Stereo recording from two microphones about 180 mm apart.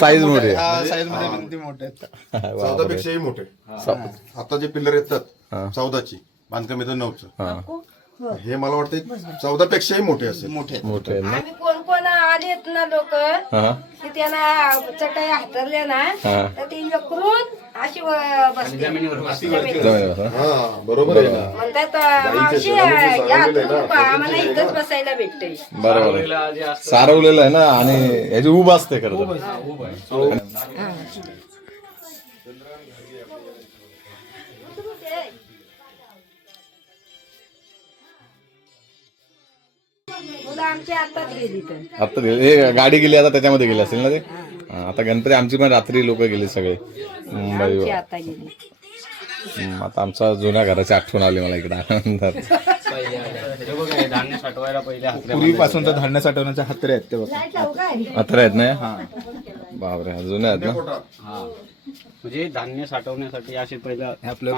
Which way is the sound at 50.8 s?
75° right (ahead or behind).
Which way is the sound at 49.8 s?
25° right (ahead or behind).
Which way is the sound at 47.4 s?
35° right (ahead or behind).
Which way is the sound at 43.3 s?
30° right (ahead or behind).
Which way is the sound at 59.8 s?
40° right (ahead or behind).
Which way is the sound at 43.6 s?
40° right (ahead or behind).